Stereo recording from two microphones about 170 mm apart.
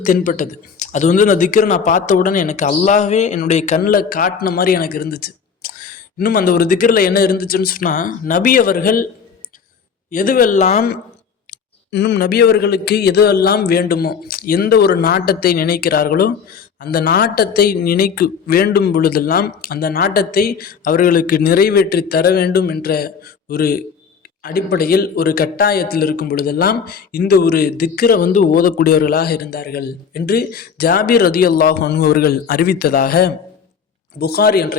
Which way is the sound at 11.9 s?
85° left.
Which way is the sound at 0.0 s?
50° left (ahead or behind).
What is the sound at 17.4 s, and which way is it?
A man's voice, 65° left (ahead or behind).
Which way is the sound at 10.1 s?
55° left (ahead or behind).